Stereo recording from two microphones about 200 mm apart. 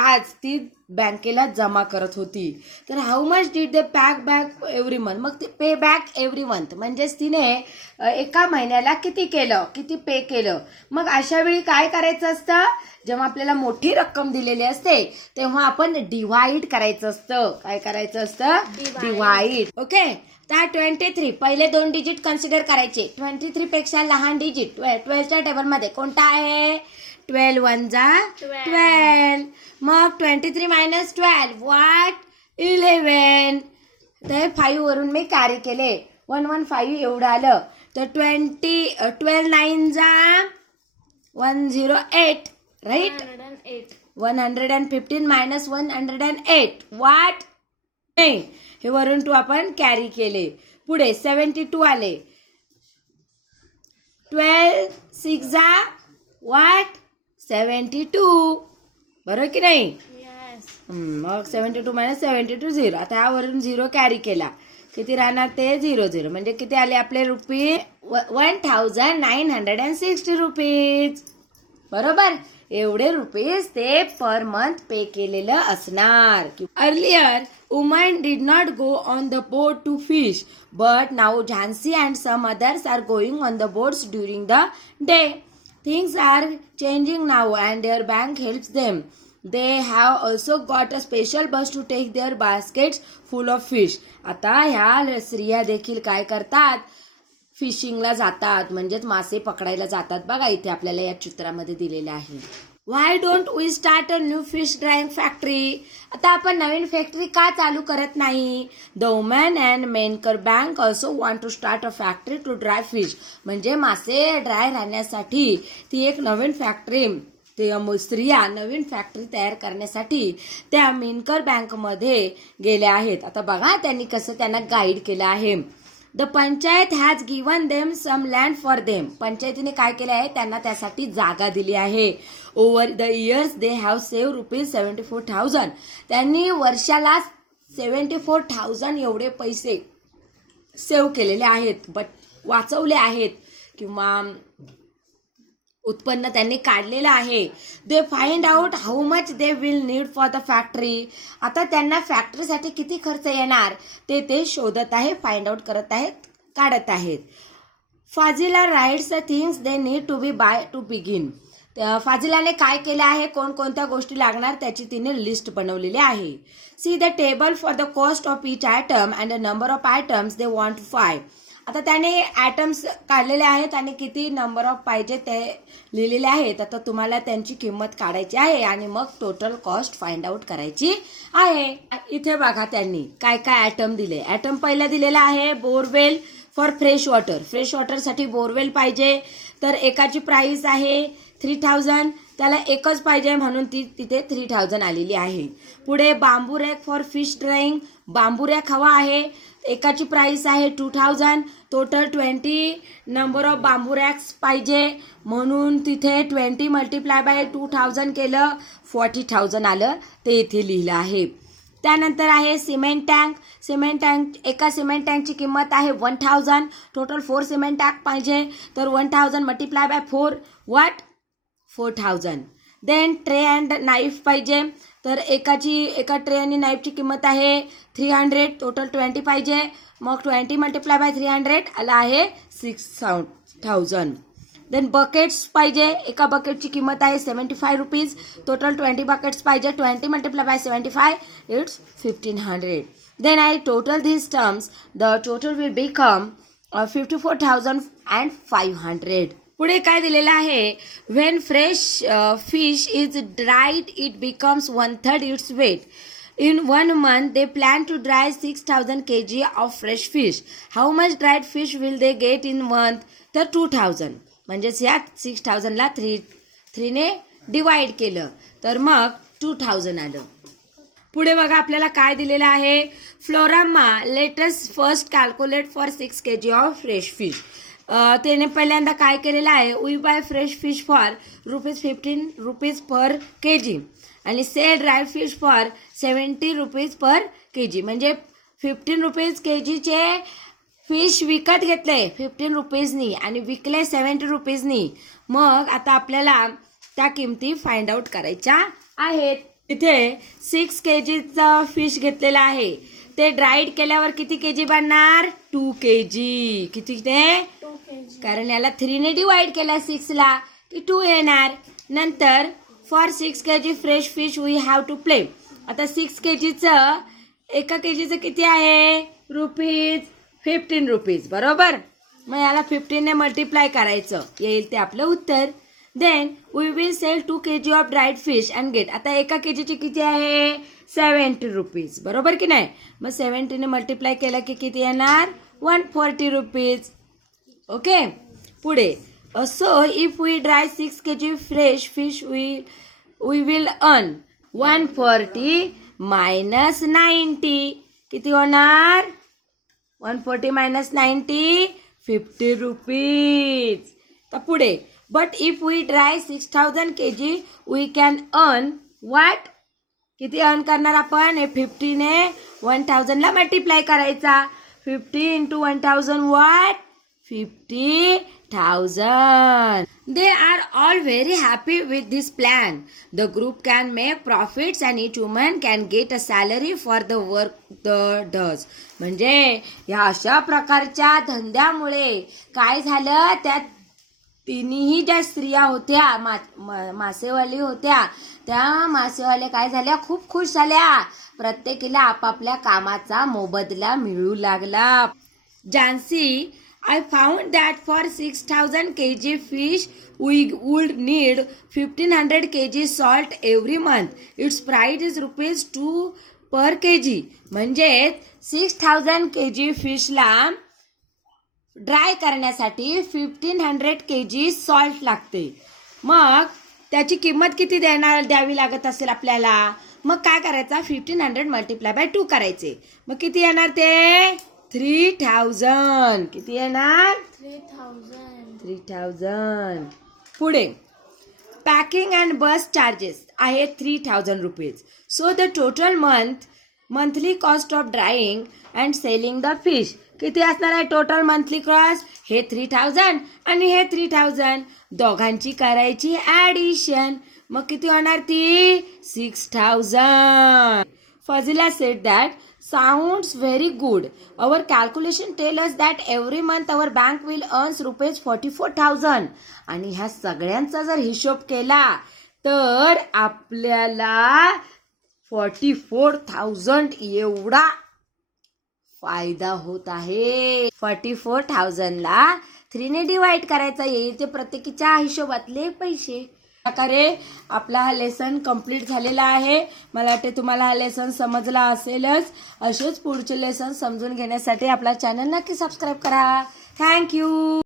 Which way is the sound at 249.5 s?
40° right (ahead or behind).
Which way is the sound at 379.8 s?
15° right (ahead or behind).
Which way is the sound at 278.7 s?
40° right (ahead or behind).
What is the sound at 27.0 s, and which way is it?
A child's voice, 40° right (ahead or behind).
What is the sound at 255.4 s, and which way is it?
A woman's voice, 40° right (ahead or behind).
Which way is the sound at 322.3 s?
25° right (ahead or behind).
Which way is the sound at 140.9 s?
25° right (ahead or behind).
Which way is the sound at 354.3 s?
30° right (ahead or behind).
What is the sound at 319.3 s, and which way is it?
A woman's voice, 5° left (ahead or behind).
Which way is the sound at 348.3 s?
25° right (ahead or behind).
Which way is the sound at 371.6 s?
45° right (ahead or behind).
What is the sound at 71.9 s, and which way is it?
A woman's voice, 20° right (ahead or behind).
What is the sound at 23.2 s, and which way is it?
A woman's voice, 25° right (ahead or behind).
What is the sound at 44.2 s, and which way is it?
A woman's voice, 30° right (ahead or behind).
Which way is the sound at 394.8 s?
20° right (ahead or behind).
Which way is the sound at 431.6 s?
35° right (ahead or behind).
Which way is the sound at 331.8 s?
25° right (ahead or behind).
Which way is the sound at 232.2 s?
25° right (ahead or behind).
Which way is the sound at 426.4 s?
15° left (ahead or behind).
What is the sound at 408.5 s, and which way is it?
A woman's voice, 15° right (ahead or behind).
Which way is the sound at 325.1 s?
35° right (ahead or behind).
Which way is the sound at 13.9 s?
15° right (ahead or behind).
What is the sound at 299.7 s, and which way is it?
Speech, 30° right (ahead or behind).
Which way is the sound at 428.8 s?
15° left (ahead or behind).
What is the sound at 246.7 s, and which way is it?
A woman's voice, 15° right (ahead or behind).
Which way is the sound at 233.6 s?
25° right (ahead or behind).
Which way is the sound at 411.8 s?
30° right (ahead or behind).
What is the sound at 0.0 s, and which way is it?
A woman's voice, 30° right (ahead or behind).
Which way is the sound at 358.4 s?
10° right (ahead or behind).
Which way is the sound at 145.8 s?
35° right (ahead or behind).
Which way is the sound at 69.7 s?
35° right (ahead or behind).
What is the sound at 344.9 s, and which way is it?
A woman's voice, 10° right (ahead or behind).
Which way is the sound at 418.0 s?
35° right (ahead or behind).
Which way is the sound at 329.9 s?
10° right (ahead or behind).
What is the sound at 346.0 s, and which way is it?
A woman's voice, 30° right (ahead or behind).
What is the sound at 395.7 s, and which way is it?
A woman's voice, 40° right (ahead or behind).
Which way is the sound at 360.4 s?
25° right (ahead or behind).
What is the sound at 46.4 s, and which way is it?
A woman's voice, 30° right (ahead or behind).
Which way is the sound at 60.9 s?
35° right (ahead or behind).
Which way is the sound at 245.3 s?
5° left (ahead or behind).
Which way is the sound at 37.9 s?
35° right (ahead or behind).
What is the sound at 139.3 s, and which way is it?
A woman's voice, 30° right (ahead or behind).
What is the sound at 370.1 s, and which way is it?
A woman's voice, 45° right (ahead or behind).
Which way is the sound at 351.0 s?
30° right (ahead or behind).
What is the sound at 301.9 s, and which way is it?
A woman's voice, 35° right (ahead or behind).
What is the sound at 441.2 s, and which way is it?
A woman's voice, 25° right (ahead or behind).